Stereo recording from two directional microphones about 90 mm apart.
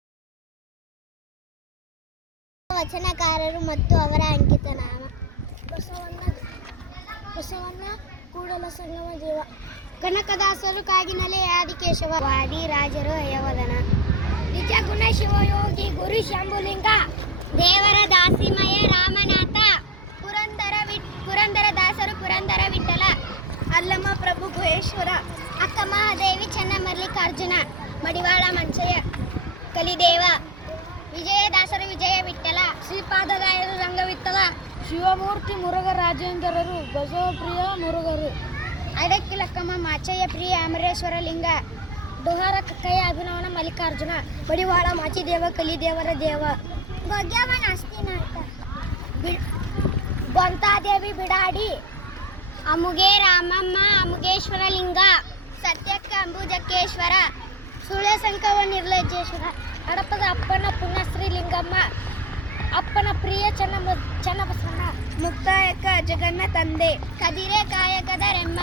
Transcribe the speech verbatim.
ವಚನಕಾರರು ಮತ್ತು ಅವರ ಅಂಕಿತನಾಮ. ಬಸವಣ್ಣ ಬಸವಣ್ಣ ಕೂಡಲ ಸಂಗಮ ದೇವ. ಕನಕದಾಸರು ಕಾಗಿನಲೆ ಆದಿಕೇಶವ. ವಾದಿರಾಜರು ಅಯವದನ. ನಿಜಗುಣ ಶಿವಯೋಗಿ ಗುರು ಶಂಭುಲಿಂಗ. ದೇವರ ದಾಸಿಮಯ ರಾಮನಾಥ. ಪುರಂದರ ವಿ ಪುರಂದರ ದಾಸರು ಪುರಂದರ ವಿಠಲ. ಅಲ್ಲಮ ಪ್ರಭು ಗುಹೇಶ್ವರ. ಅಕ್ಕ ಮಹಾದೇವಿ ಚೆನ್ನ ಮಲ್ಲಿಕಾರ್ಜುನ. ಮಡಿವಾಳ ಮಂಚಯ್ಯ ಕಲಿದೇವ. ವಿಜಯದಾಸರು ವಿಜಯ ವಿಠಲ. ಶ್ರೀಪಾದರಾಯರು ರಂಗವಿಠಲ. ಶಿವಮೂರ್ತಿ ಮುರುಘ ರಾಜೇಂದ್ರರು. ಬಸವಪ್ರಿಯ ಮುರುಘರು. ಐದಕ್ಕಿ ಲಕ್ಕಮ್ಮ ಮಾಚಯ್ಯ ಪ್ರಿಯ ಅಮರೇಶ್ವರ ಲಿಂಗ. ಡೋಹರ ಕಕ್ಕಯ್ಯ ಅಭಿನವನ ಮಲ್ಲಿಕಾರ್ಜುನ. ಬಡಿವಾಳ ಮಾಚಿದೇವ ಕಲಿದೇವರ ದೇವ. ಭಗ್ಯವನ ಅಸ್ತಿನಾಥ. ಗೊಂತಾದೇವಿ ಬಿಡಾಡಿ. ಅಮುಗೆ ರಾಮಮ್ಮ ಅಮುಗೇಶ್ವರ ಲಿಂಗ. ಸತ್ಯಕ್ಕ ಅಂಬುಜಕ್ಕೇಶ್ವರ. ಸುಳೆ ಸಂಕವ ನಿರ್ಲಜ್ಜೇಶ್ವರ. ಹಡಪದ ಅಪ್ಪನ ಪುಣ್ಯಶ್ರೀ ಲಿಂಗಮ್ಮ. ಅಪ್ಪನ ಪ್ರಿಯ ಚೆನ್ನ ಚೆನ್ನಬಸವಣ್ಣ. ಮುಕ್ತಾಯಕ್ಕ ಜಗನ್ನ ತಂದೆ. ಕದಿರೆ ಕಾಯಕದ ರೆಮ್ಮ.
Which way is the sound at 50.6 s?
55° left (ahead or behind).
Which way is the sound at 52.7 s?
65° left (ahead or behind).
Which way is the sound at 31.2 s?
50° left (ahead or behind).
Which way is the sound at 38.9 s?
40° left (ahead or behind).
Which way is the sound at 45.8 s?
50° left (ahead or behind).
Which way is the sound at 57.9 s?
40° left (ahead or behind).